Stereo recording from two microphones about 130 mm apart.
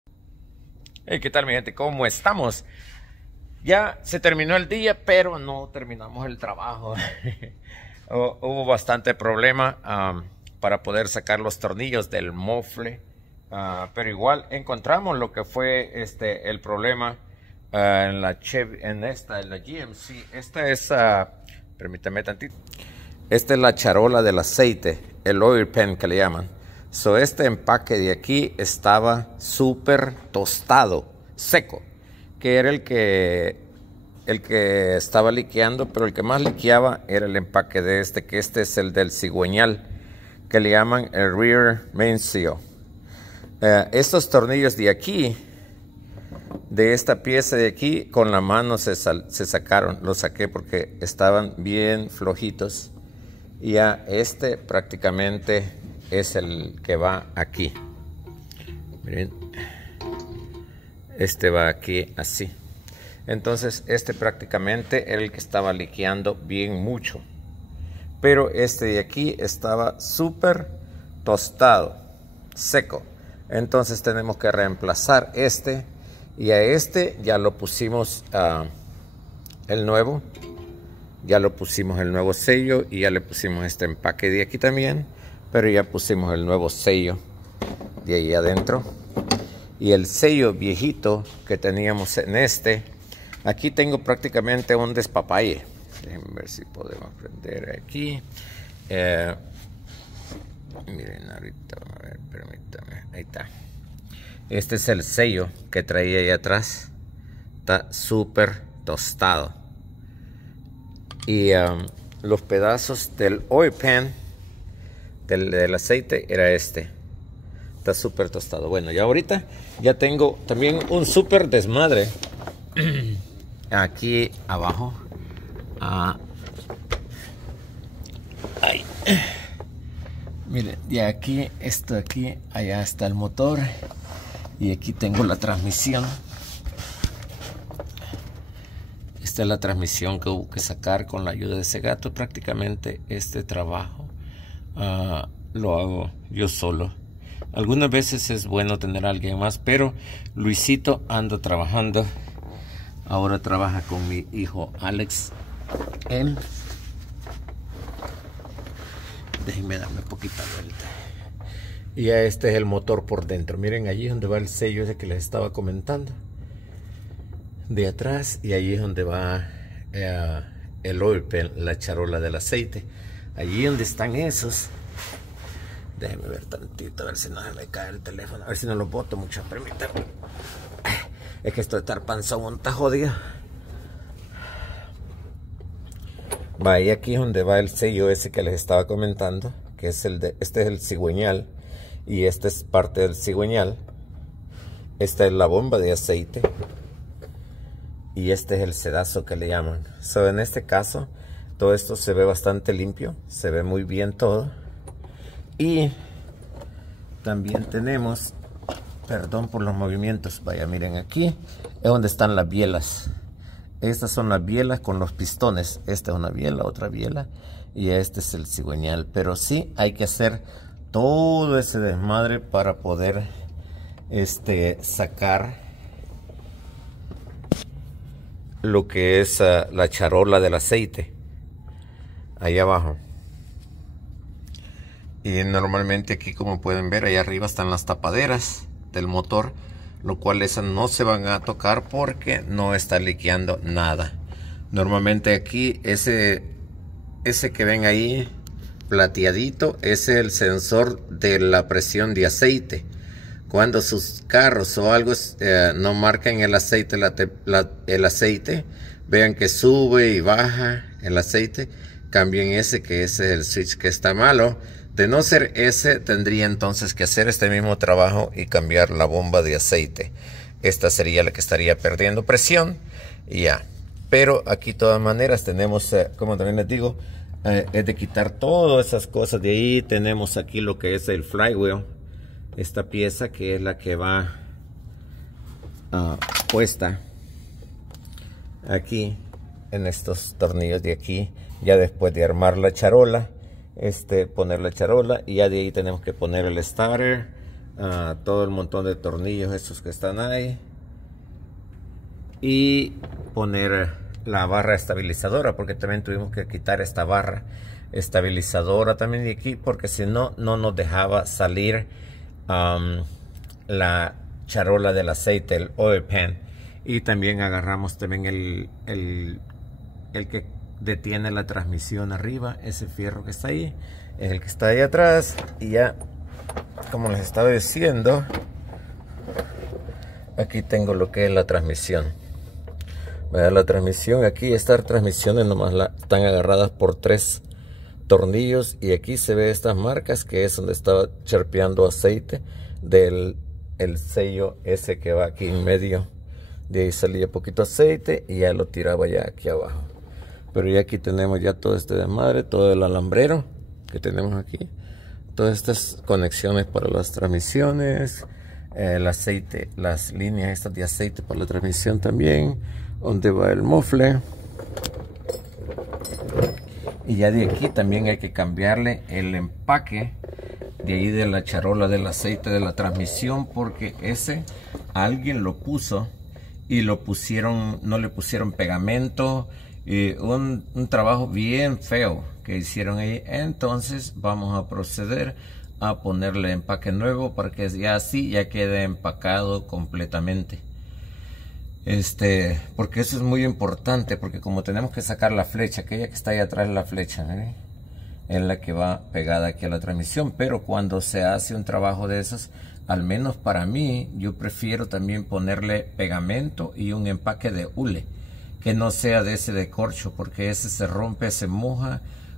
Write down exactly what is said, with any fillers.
Hey, ¿qué tal mi gente? ¿Cómo estamos? Ya se terminó el día, pero no terminamos el trabajo. Hubo bastante problema um, para poder sacar los tornillos del mofle, uh, pero igual encontramos lo que fue este el problema uh, en la Chevy, en esta, en la G M C. Esta es, uh, permítame tantito. Esta es la charola del aceite, el oil pen que le llaman. So, este empaque de aquí estaba súper tostado, seco, que era el que, el que estaba liqueando, pero el que más liqueaba era el empaque de este, que este es el del cigüeñal, que le llaman el rear main seal. Uh, estos tornillos de aquí, de esta pieza de aquí, con la mano se, sal, se sacaron, los saqué porque estaban bien flojitos. Y ya este prácticamente es el que va aquí. Miren, este va aquí así. Entonces este prácticamente era el que estaba liqueando bien mucho, pero este de aquí estaba súper tostado, seco. Entonces tenemos que reemplazar este, y a este ya lo pusimos uh, el nuevo, ya lo pusimos el nuevo sello, y ya le pusimos este empaque de aquí también. Pero ya pusimos el nuevo sello de ahí adentro. Y el sello viejito que teníamos en este. Aquí tengo prácticamente un despapalle. Déjenme ver si podemos prender aquí. Eh, miren, ahorita vamos a ver, permítanme. Ahí está. Este es el sello que traía ahí atrás. Está súper tostado. Y um, los pedazos del oil pan, Del, del aceite, era este. Está súper tostado. Bueno, ya ahorita ya tengo también un súper desmadre aquí abajo. Ah. Ay. Miren, de aquí, esto aquí, allá está el motor. Y aquí tengo la transmisión. Esta es la transmisión que hubo que sacar con la ayuda de ese gato. Prácticamente este trabajo Uh, lo hago yo solo. Algunas veces es bueno tener a alguien más, pero Luisito anda trabajando. Ahora trabaja con mi hijo Alex. Él, déjenme darme poquita vuelta. Y ya este es el motor por dentro. Miren allí donde va el sello ese que les estaba comentando, de atrás, y allí es donde va uh, el oil pen, la charola del aceite. Allí donde están esos, déjenme ver tantito, a ver si no se me cae el teléfono, a ver si no lo boto mucho, permítanme. Es que esto de estar panzón está jodido. Va, y aquí es donde va el sello ese que les estaba comentando, que es el de, este es el cigüeñal, y esta es parte del cigüeñal. Esta es la bomba de aceite, y este es el sedazo que le llaman. So, en este caso, todo esto se ve bastante limpio, se ve muy bien todo. Y también tenemos, perdón por los movimientos, vaya, miren aquí, es donde están las bielas. Estas son las bielas con los pistones. Esta es una biela, otra biela. Y este es el cigüeñal. Pero sí hay que hacer todo ese desmadre para poder este, sacar lo que es uh, la charola del aceite. Ahí abajo. Y normalmente aquí, como pueden ver, ahí arriba están las tapaderas del motor, lo cual esas no se van a tocar porque no está liqueando nada. Normalmente aquí ese ese que ven ahí plateadito es el sensor de la presión de aceite. Cuando sus carros o algo eh, no marcan el aceite la, la, el aceite, vean que sube y baja el aceite, cambien ese, que ese es el switch que está malo. De no ser ese, tendría entonces que hacer este mismo trabajo y cambiar la bomba de aceite. Esta sería la que estaría perdiendo presión y ya. Pero aquí de todas maneras tenemos, eh, como también les digo, eh, es de quitar todas esas cosas de ahí. Tenemos aquí lo que es el flywheel, esta pieza que es la que va uh, puesta aquí en estos tornillos de aquí. Ya después de armar la charola, este poner la charola, y ya de ahí tenemos que poner el starter, uh, todo el montón de tornillos estos que están ahí, y poner la barra estabilizadora, porque también tuvimos que quitar esta barra estabilizadora también de aquí, porque si no, no nos dejaba salir um, la charola del aceite, el oil pan. Y también agarramos también el, el, el que detiene la transmisión arriba, ese fierro que está ahí es el que está ahí atrás. Y ya, como les estaba diciendo, aquí tengo lo que es la transmisión. Vean la transmisión, aquí estas transmisiones nomás la, están agarradas por tres tornillos, y aquí se ve estas marcas que es donde estaba charpeando aceite del el sello ese que va aquí en medio. De ahí salía poquito aceite y ya lo tiraba ya aquí abajo. Pero ya aquí tenemos ya todo este desmadre, todo el alambrero que tenemos aquí, todas estas conexiones para las transmisiones, el aceite, las líneas estas de aceite para la transmisión también, donde va el mofle. Y ya de aquí también hay que cambiarle el empaque de ahí de la charola del aceite de la transmisión, porque ese alguien lo puso y lo pusieron, no le pusieron pegamento. Y un, un trabajo bien feo que hicieron ahí. Entonces vamos a proceder a ponerle empaque nuevo para que ya así ya quede empacado completamente. Este, porque eso es muy importante, porque como tenemos que sacar la flecha, aquella que está ahí atrás, la flecha, ¿eh? es la que va pegada aquí a la transmisión. Pero cuando se hace un trabajo de esos, al menos para mí, yo prefiero también ponerle pegamento y un empaque de hule, que no sea de ese de corcho, porque ese se rompe, se moja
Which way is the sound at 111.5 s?
Centre (ahead or behind).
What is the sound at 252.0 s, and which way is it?
A man's voice, 20° left (ahead or behind).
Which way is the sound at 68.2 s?
20° left (ahead or behind).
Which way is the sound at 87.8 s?
30° left (ahead or behind).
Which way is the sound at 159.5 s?
Centre (ahead or behind).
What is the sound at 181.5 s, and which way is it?
Speech, 5° right (ahead or behind).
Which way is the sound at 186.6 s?
15° left (ahead or behind).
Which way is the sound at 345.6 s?
35° right (ahead or behind).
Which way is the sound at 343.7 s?
20° right (ahead or behind).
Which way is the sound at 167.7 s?
15° right (ahead or behind).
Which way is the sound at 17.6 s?
Centre (ahead or behind).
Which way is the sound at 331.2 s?
Centre (ahead or behind).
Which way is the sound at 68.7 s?
20° left (ahead or behind).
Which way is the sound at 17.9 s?
15° right (ahead or behind).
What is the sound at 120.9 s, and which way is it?
Speech, 65° left (ahead or behind).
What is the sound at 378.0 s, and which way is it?
Speech, 5° left (ahead or behind).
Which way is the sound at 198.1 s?
20° left (ahead or behind).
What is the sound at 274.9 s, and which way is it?
Speech, 30° left (ahead or behind).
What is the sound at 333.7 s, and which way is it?
Speech, 25° right (ahead or behind).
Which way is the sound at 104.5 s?
10° left (ahead or behind).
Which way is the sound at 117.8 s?
25° left (ahead or behind).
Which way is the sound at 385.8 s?
5° left (ahead or behind).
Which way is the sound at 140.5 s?
50° left (ahead or behind).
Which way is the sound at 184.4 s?
20° left (ahead or behind).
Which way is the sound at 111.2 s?
25° left (ahead or behind).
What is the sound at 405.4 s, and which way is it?
Speech, 10° left (ahead or behind).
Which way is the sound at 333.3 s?
10° right (ahead or behind).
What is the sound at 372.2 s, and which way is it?
Speech, centre (ahead or behind).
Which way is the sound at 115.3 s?
20° left (ahead or behind).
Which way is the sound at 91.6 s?
25° left (ahead or behind).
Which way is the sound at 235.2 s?
25° left (ahead or behind).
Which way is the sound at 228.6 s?
10° left (ahead or behind).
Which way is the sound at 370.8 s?
20° right (ahead or behind).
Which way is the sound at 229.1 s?
5° left (ahead or behind).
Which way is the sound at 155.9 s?
20° right (ahead or behind).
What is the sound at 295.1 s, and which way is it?
Speech, 45° left (ahead or behind).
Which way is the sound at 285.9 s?
35° left (ahead or behind).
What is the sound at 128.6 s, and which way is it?
Burping, 55° left (ahead or behind).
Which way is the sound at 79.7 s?
20° left (ahead or behind).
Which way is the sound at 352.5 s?
65° right (ahead or behind).